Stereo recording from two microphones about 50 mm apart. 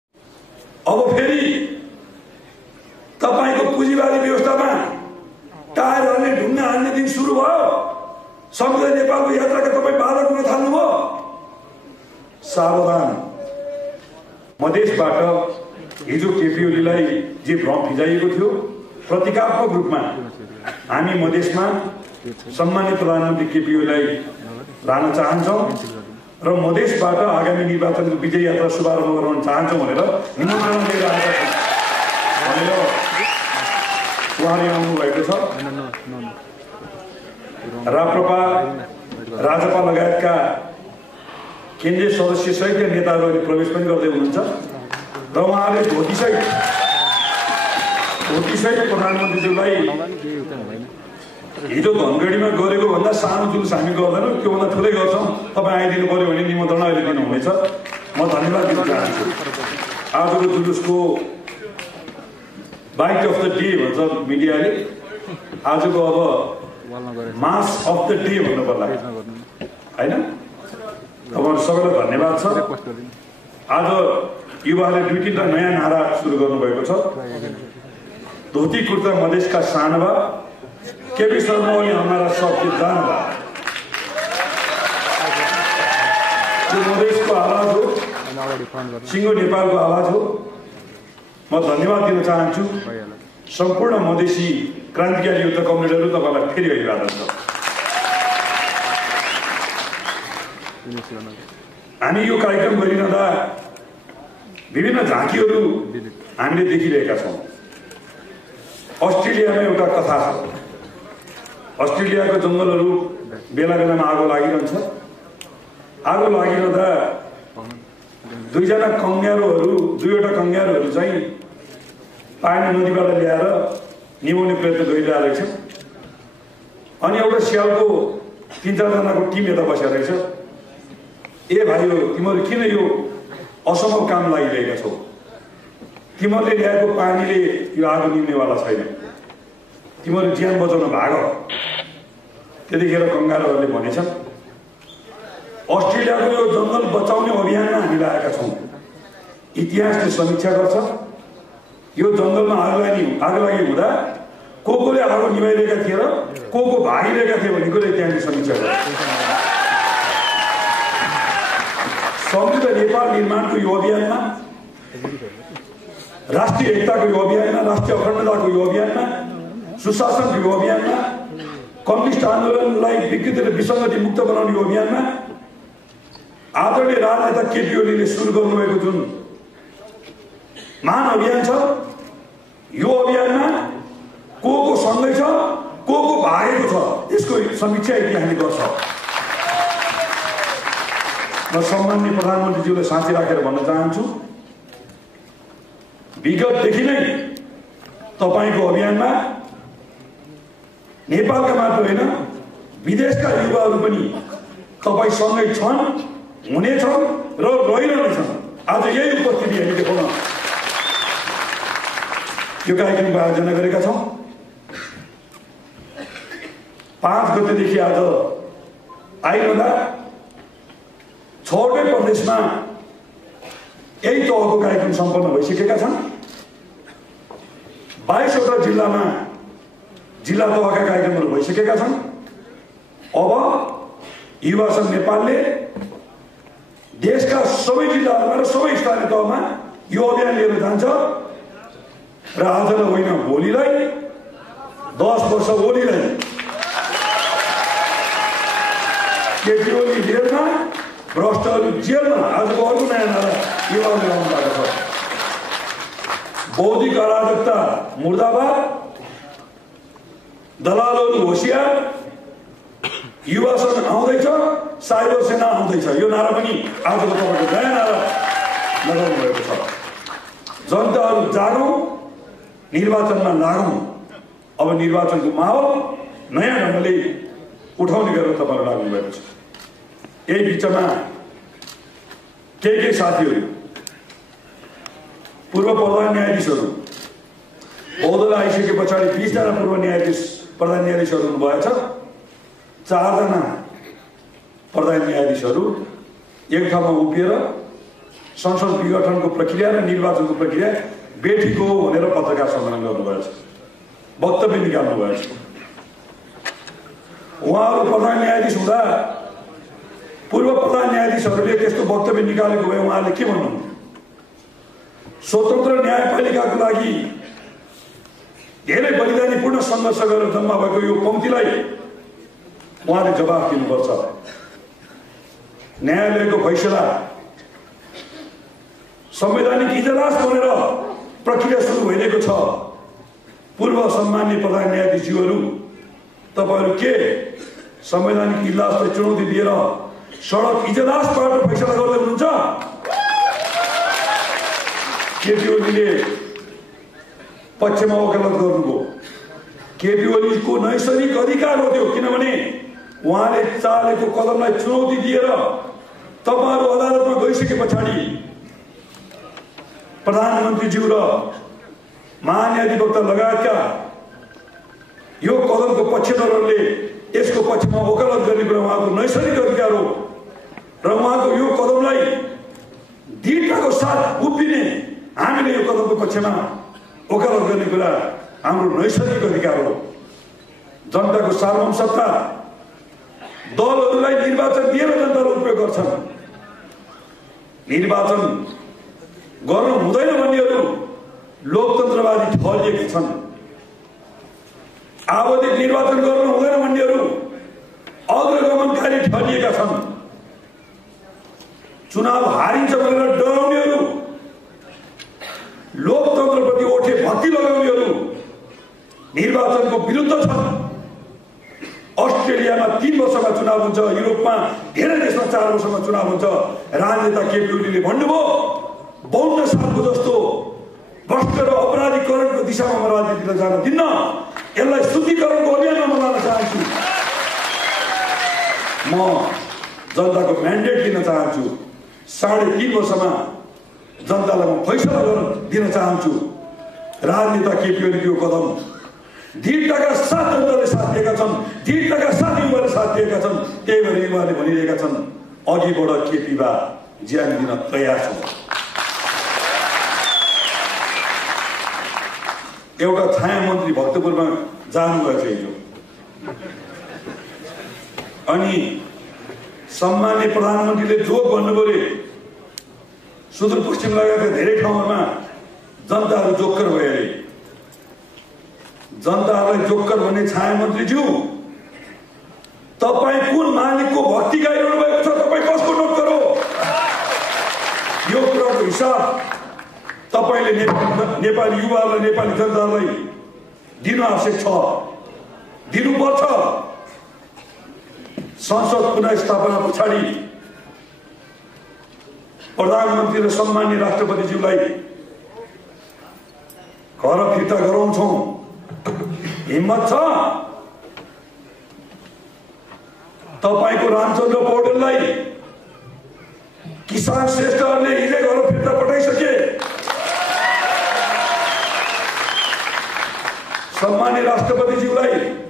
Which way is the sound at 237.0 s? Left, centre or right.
Centre.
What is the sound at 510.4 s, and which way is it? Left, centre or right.
Applause, centre.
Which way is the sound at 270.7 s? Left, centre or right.
Centre.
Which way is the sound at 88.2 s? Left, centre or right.
Right.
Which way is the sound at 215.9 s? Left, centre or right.
Centre.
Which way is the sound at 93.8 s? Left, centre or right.
Centre.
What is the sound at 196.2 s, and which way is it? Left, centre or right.
A man's voice, centre.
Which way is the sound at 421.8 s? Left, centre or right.
Centre.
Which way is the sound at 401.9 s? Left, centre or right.
Centre.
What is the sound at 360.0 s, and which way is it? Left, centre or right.
A man's voice, centre.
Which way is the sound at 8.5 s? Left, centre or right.
Centre.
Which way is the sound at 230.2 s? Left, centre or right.
Centre.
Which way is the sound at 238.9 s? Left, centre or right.
Centre.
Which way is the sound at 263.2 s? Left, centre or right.
Centre.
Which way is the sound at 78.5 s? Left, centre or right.
Centre.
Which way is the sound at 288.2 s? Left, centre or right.
Centre.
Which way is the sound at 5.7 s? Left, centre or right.
Centre.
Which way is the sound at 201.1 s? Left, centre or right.
Centre.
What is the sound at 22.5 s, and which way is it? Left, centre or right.
A man's voice, centre.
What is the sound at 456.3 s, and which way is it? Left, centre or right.
Speech, centre.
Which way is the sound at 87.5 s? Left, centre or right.
Centre.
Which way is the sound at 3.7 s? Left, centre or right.
Centre.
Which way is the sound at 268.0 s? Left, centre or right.
Right.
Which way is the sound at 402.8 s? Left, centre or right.
Centre.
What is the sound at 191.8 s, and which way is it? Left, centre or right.
A man's voice, centre.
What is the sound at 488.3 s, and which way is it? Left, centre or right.
A man's voice, centre.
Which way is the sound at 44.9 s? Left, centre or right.
Centre.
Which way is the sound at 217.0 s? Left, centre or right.
Centre.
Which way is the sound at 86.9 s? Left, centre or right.
Centre.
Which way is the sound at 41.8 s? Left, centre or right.
Centre.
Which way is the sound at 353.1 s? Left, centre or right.
Centre.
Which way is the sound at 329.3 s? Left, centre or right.
Centre.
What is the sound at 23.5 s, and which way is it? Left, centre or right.
A man's voice, centre.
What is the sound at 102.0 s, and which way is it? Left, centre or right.
A man's voice, centre.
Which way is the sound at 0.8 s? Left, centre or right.
Centre.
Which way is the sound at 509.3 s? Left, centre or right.
Right.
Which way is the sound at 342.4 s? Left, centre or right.
Right.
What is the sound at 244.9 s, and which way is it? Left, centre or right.
A man's voice, centre.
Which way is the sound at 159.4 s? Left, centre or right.
Right.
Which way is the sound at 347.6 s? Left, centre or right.
Centre.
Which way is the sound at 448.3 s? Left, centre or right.
Right.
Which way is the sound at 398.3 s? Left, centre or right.
Centre.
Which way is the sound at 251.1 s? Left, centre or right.
Centre.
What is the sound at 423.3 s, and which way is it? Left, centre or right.
Music, centre.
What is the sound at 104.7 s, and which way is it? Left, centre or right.
A man's voice, centre.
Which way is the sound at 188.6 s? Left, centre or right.
Right.